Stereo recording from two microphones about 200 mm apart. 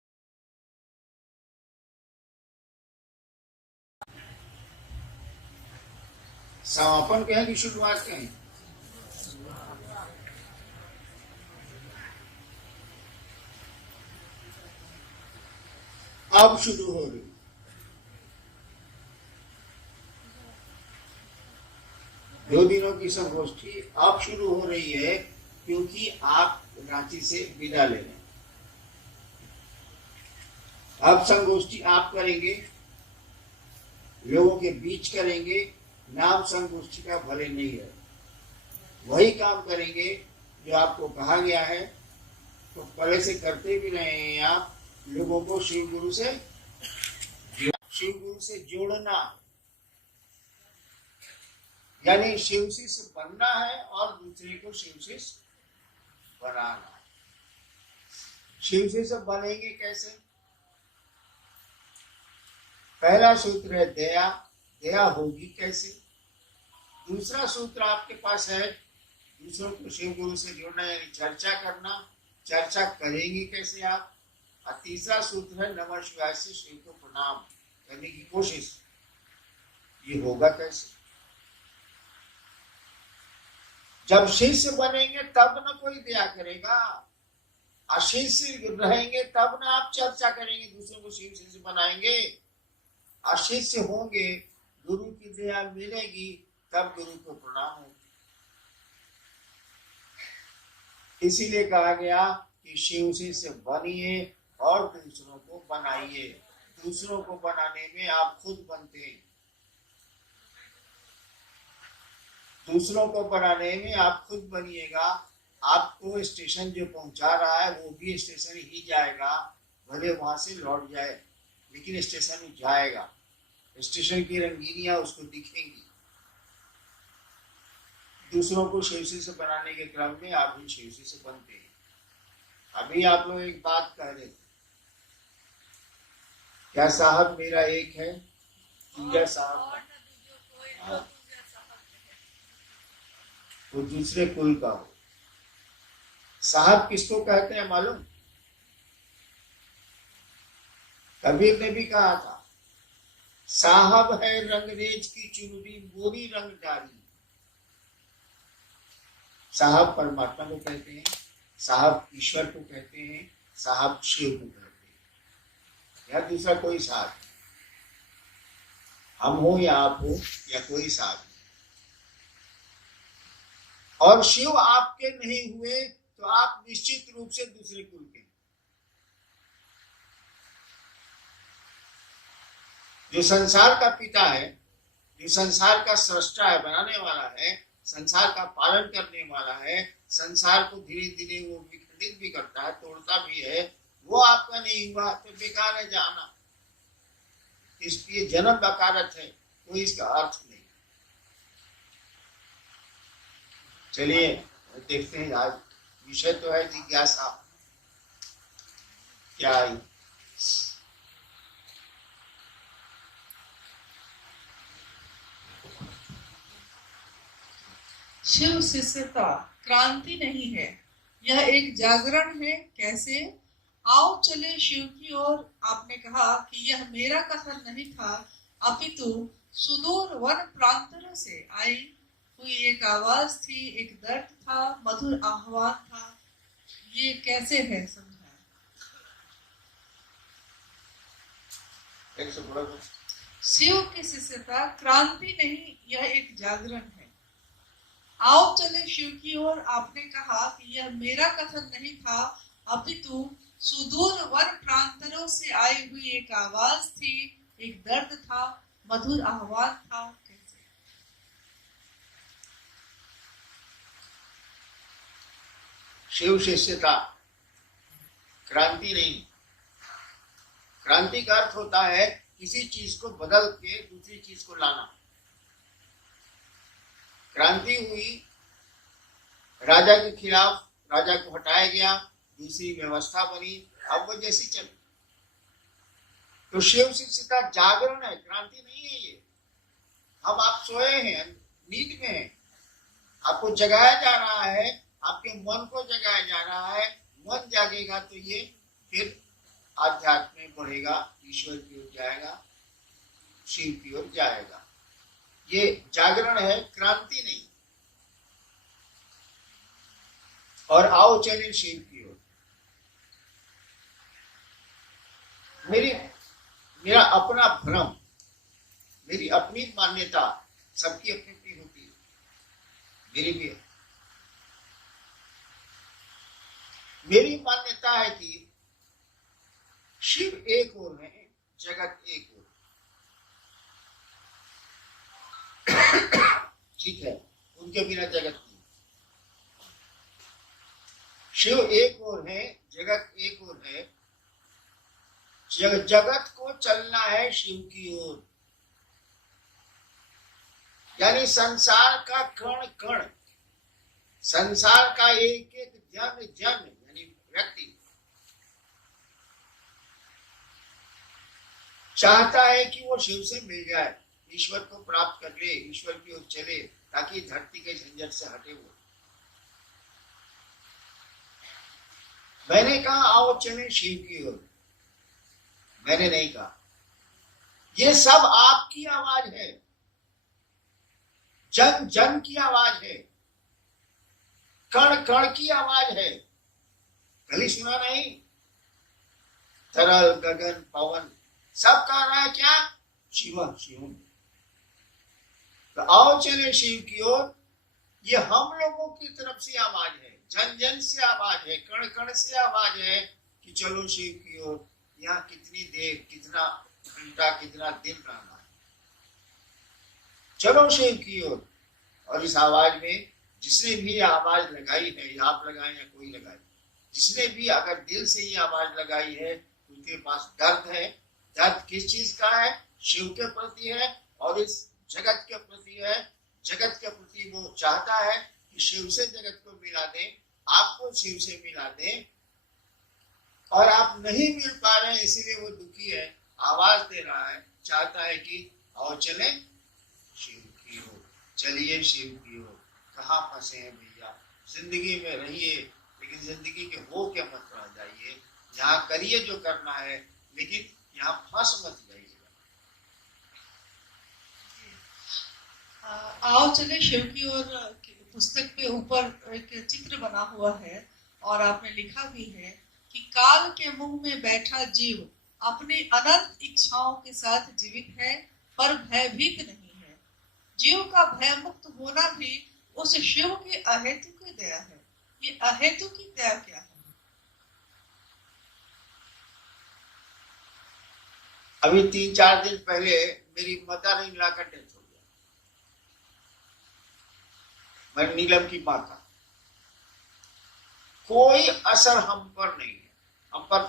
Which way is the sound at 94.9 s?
35° right (ahead or behind).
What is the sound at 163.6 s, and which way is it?
Speech, 35° right (ahead or behind).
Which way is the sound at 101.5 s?
35° right (ahead or behind).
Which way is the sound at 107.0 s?
40° right (ahead or behind).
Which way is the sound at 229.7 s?
40° right (ahead or behind).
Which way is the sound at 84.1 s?
30° right (ahead or behind).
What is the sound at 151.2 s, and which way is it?
Speech, 40° right (ahead or behind).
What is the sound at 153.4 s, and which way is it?
Speech, 40° right (ahead or behind).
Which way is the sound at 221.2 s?
40° right (ahead or behind).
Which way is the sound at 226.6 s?
40° right (ahead or behind).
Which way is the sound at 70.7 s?
40° right (ahead or behind).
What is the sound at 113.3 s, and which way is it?
Speech, 35° right (ahead or behind).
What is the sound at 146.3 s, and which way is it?
Speech, 35° right (ahead or behind).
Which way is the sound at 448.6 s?
40° right (ahead or behind).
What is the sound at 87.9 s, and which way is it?
A woman's voice, 30° right (ahead or behind).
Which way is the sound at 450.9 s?
45° right (ahead or behind).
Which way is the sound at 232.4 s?
40° right (ahead or behind).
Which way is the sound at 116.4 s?
35° right (ahead or behind).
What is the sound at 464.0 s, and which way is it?
A woman's voice, 40° right (ahead or behind).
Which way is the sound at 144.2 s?
35° right (ahead or behind).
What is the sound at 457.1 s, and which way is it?
A woman's voice, 40° right (ahead or behind).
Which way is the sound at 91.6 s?
30° right (ahead or behind).